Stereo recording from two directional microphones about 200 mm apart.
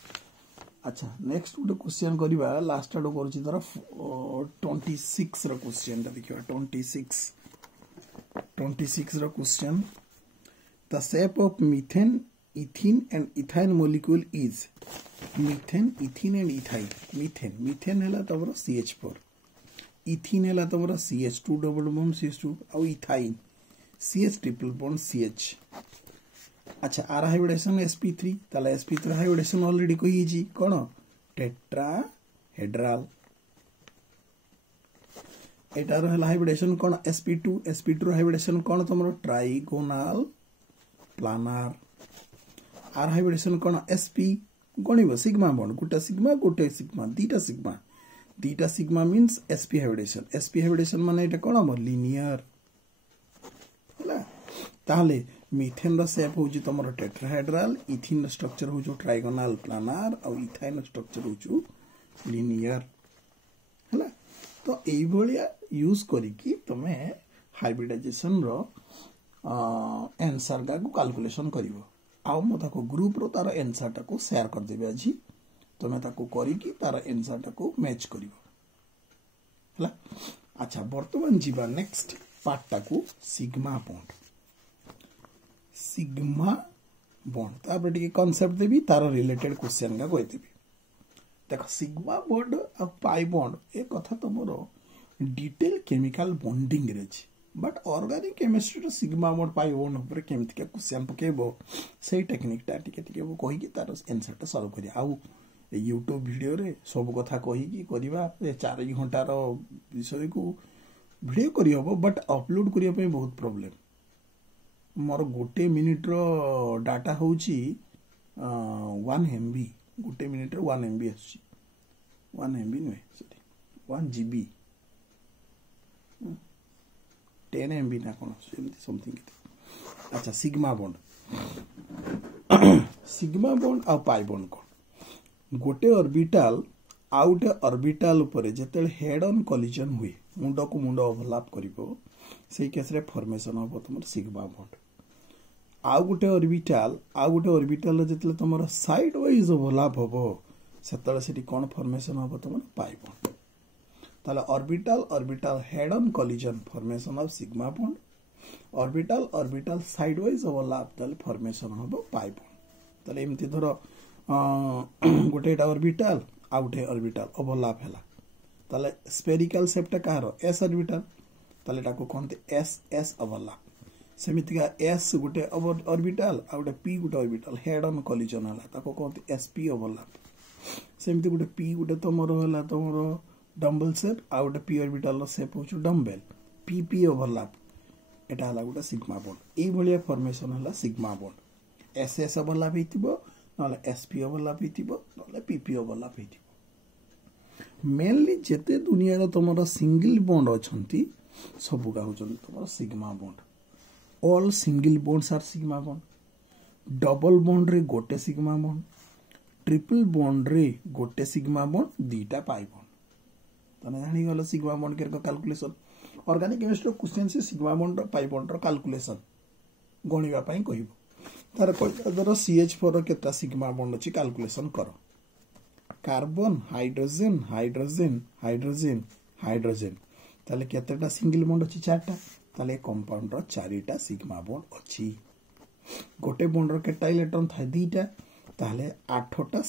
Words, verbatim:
अच्छा नेक्स्ट गोटे क्वेश्चन करवा लास्ट आड़ कर ट्वेंटी सिक्स क्वेश्चन देखिए twenty six twenty six question the shape of methane इथिन and ethyne molecule is methane इथिन and ethyne methane methane है तुम सी एच फोर इथिन है तुम C H two double bond C H two और ethyne C H triple bond C H अच्छा are hybridisation S P three ताले S P three hybridisation already कही कौन tetrahedral एटार है हाइब्रिडेशन कौन S P to S P to hybridisation कौन तुम ट्राइगोनाल प्लानार आर हाइब्रिडेशन कौन एस पी गणिब सिग्मा बॉन्ड गोटे सिग्मा गोटे sigma दीटा sigma दीटा sigma means SP hybridisation SP hybridisation माने एटा कोन हम लिनियर हला ताले मीथेन रो शेप हो जे तमरो टेट्राहेड्रल इथिन स्ट्रक्चर हो जो ट्राइगोनल प्लानार और इथाइन स्ट्रक्चर हो जो लिनियर हला तो एई भलिया यूज करी कि तमे हाइब्रिडाइजेशन रो आंसर का कैलकुलेशन करिवो आ मो ताको ग्रुप रो तार आंसर टा को शेयर कर देबे आजी तुम ताको करी कि तार आंसर टा को मैच करिवो हला अच्छा वर्तमान जीवा नेक्स्ट पार्ट टा को सिग्मा बॉन्ड सिग्मा बॉन्ड तापर टिके कांसेप्ट देबी तार रिलेटेड क्वेश्चन का कहि देबी देखो सिग्मा बॉन्ड और पाई बॉन्ड ए कथा तमरो डिटेल केमिकल बॉन्डिंग रे छी but organic chemistry sigma bond pi bond ऊपर केमिति के क्वेश्चन पकेबो सेही टेक्निक टा टिके टिके वो कहि कि तार आंसर टा सॉल्व करिया आउ यूट्यूब वीडियो रे सब कथा कही कि करबा चार घंटा रो विषय को वीडियो करी हबो बट अपलोड करिया पे बहुत प्रॉब्लम मोर गोटे मिनिट रो डाटा होची वन एमबी गोटे मिनिट रो वन एमबी आसी one MB नुए sorry one GB ten MB ना कोन समथिंग अच्छा सिग्मा बॉन्ड सिग्मा बॉन्ड और पाई बॉन्ड कोन गोटे ऑर्बिटल आउटे ऑर्बिटल ऊपर जेते हेड ऑन कोलिजन हुए मुंडो को मुंडो ओवरलैप करिवो सेही केस रे फॉर्मेशन होबो तुमर सिग्मा बॉन्ड आउ गोटे ऑर्बिटल आउ गोटे ऑर्बिटल जेते तुमर साइड वाइज ओवरलैप होबो सेतले सेठी कोन फॉर्मेशन होबो तुमर पाई बॉन्ड ताले orbital orbital head on collision formation of sigma bond orbital orbital side wise overlap ताले फॉर्मेशन होबो पाई बॉन्ड ताले एमति धरो गोटे ऑर्बिटल आउटे ऑर्बिटल ओवरलैप हैला ताले स्फेरिकल शेप टा कहारो एस ऑर्बिटल ताले टाको कोनते एस एस ओवरलैप सेमितिका एस गोटे ऑर्बिटल आउटे पी गोटे ऑर्बिटल हेड ऑन कोलिजन हैला ताको कोनते एसपी ओवरलैप सेमिति गोटे पी गोटे तमरो हैला तमरो डम्बल शेप आउटे पी ऑर्बिटल रो शेप होचो डम्बल पीपी ओवरलैप एटा हैला गोटे सिग्मा बॉन्ड एई भलिया फॉर्मेशन हैला sigma bond S S overlap हेतिबो नले एसपी ओवरलैप हेतिबो नले पीपी ओवरलैप हेतिबो मेनली जेते दुनिया रो तमरो सिंगल बॉन्ड अछंती सब का होचन तमरो sigma bond all single bonds are sigma bond double bond रे गोटे सिग्मा बॉन्ड ट्रिपल बॉन्ड रे गोटे सिग्मा बॉन्ड दीटा पाई बॉन्ड तने जानि गलो सिग्मा बॉन्ड के कैलकुलेशन ऑर्गेनिक केमिस्ट्री क्वेश्चन से सिग्मा बॉन्ड पाई बॉन्ड रो कैलकुलेशन गणिबा पई कहिबो तार कोइदर सी एच फोर रो केता सिग्मा बॉन्ड अछि कैलकुलेशन करो carbon hydrogen hydrogen hydrogen hydrogen ताले केतेटा सिंगल बॉन्ड अछि चारटा ताले कंपाउंड रो चारिटा सिग्मा बॉन्ड अछि गोटे बॉन्ड रो केटा इलेक्ट्रॉन थाय दीटा ताले आठटा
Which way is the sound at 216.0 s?
35° right (ahead or behind).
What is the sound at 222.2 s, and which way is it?
Speech, 40° right (ahead or behind).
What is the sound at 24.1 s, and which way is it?
Speech, 40° right (ahead or behind).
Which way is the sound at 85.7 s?
35° right (ahead or behind).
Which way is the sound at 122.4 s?
35° right (ahead or behind).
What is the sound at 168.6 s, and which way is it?
Speech, 35° right (ahead or behind).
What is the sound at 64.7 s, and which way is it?
Speech, 40° right (ahead or behind).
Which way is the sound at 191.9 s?
40° right (ahead or behind).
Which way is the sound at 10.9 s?
45° right (ahead or behind).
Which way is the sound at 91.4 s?
40° right (ahead or behind).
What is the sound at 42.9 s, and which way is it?
Speech, 40° right (ahead or behind).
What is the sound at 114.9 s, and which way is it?
Speech, 35° right (ahead or behind).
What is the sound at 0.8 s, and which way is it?
Speech, 25° right (ahead or behind).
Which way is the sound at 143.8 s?
35° right (ahead or behind).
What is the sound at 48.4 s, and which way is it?
Speech, 40° right (ahead or behind).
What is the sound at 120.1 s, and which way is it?
Speech, 40° right (ahead or behind).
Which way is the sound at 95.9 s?
35° right (ahead or behind).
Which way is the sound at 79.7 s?
30° right (ahead or behind).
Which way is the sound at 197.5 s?
40° right (ahead or behind).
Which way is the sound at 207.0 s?
40° right (ahead or behind).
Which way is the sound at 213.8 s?
35° right (ahead or behind).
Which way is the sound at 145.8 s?
35° right (ahead or behind).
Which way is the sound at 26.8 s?
35° right (ahead or behind).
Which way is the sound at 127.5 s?
35° right (ahead or behind).